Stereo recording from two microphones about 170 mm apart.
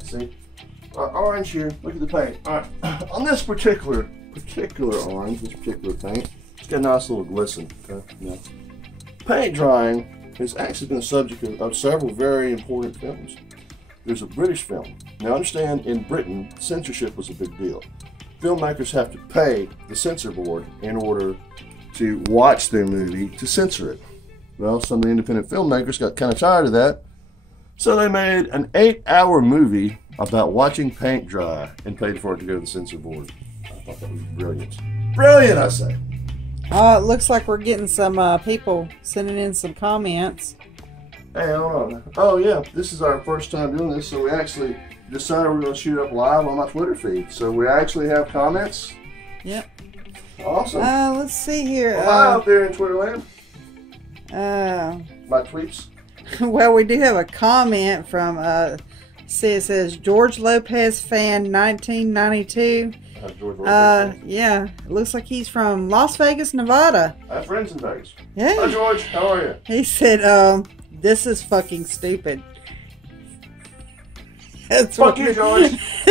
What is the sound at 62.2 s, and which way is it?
A woman's voice, 30° right (ahead or behind).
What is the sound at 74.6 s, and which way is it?
Speech, 20° right (ahead or behind).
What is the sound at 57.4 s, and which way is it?
A woman's voice, 35° right (ahead or behind).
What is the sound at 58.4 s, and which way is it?
A woman's voice, 40° right (ahead or behind).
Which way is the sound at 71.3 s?
25° right (ahead or behind).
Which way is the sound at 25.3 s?
20° left (ahead or behind).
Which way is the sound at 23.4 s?
25° left (ahead or behind).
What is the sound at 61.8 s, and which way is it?
A woman's voice, 40° right (ahead or behind).